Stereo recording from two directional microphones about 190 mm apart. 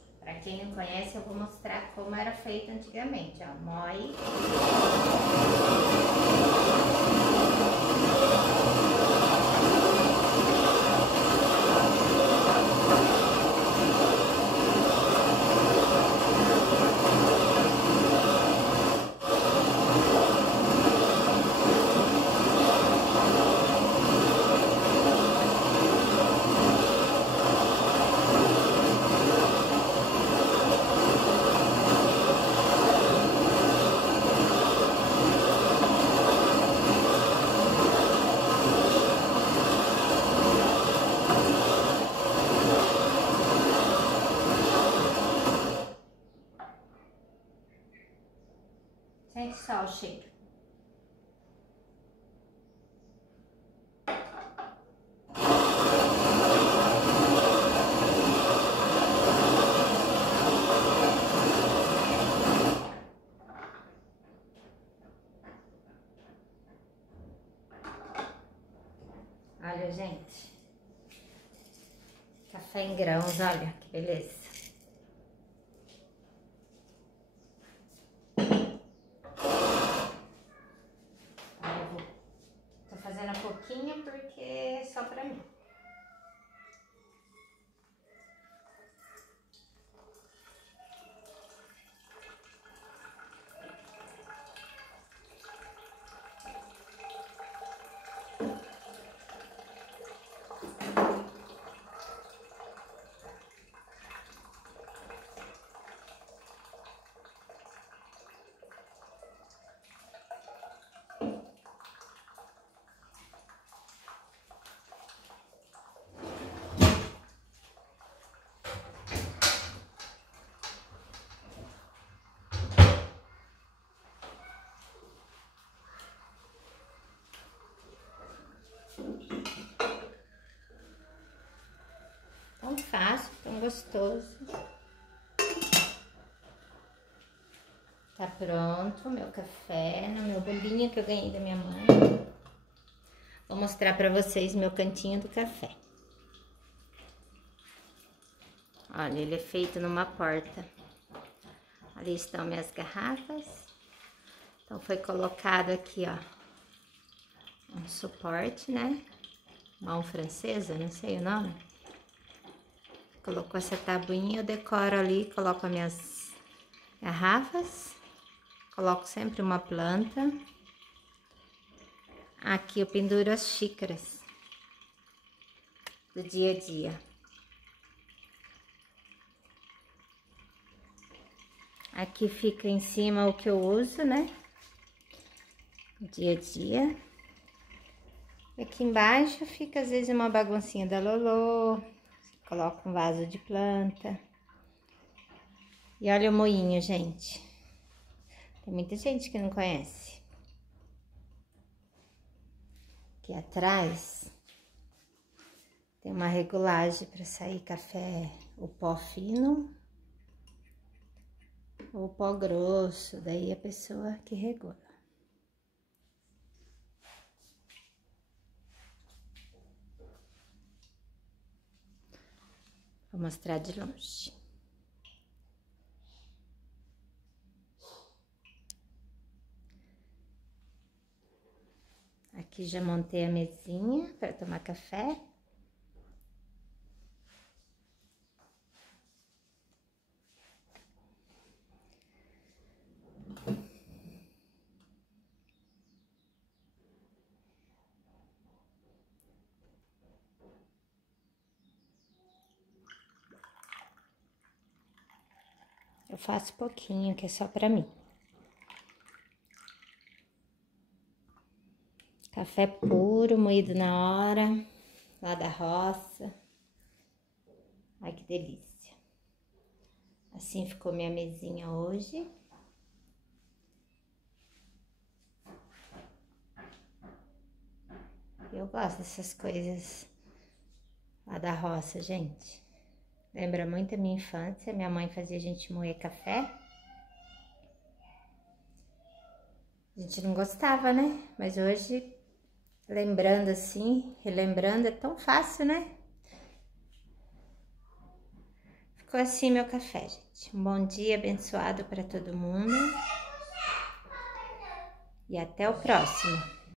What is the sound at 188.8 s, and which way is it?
A woman's voice, 5° left (ahead or behind).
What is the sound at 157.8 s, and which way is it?
A woman's voice, 5° right (ahead or behind).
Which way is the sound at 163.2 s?
Centre (ahead or behind).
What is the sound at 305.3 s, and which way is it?
Speech, 5° right (ahead or behind).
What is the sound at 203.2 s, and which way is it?
Speech, 15° right (ahead or behind).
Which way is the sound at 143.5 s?
50° left (ahead or behind).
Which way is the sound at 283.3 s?
5° right (ahead or behind).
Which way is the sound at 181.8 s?
5° left (ahead or behind).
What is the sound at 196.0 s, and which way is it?
A woman's voice, centre (ahead or behind).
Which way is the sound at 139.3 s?
25° left (ahead or behind).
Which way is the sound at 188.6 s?
10° left (ahead or behind).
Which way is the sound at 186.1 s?
20° left (ahead or behind).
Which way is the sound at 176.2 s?
15° left (ahead or behind).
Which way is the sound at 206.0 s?
15° right (ahead or behind).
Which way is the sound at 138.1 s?
25° left (ahead or behind).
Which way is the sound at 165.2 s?
Centre (ahead or behind).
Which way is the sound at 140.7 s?
50° left (ahead or behind).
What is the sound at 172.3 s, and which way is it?
Speech, centre (ahead or behind).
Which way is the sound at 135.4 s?
55° left (ahead or behind).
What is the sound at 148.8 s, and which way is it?
A woman's voice, centre (ahead or behind).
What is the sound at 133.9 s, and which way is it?
A woman's voice, 40° left (ahead or behind).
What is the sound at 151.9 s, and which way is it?
A woman's voice, 5° right (ahead or behind).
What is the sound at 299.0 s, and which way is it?
Speech, 5° right (ahead or behind).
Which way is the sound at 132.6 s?
45° left (ahead or behind).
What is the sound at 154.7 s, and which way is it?
A woman's voice, 5° right (ahead or behind).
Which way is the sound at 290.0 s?
15° right (ahead or behind).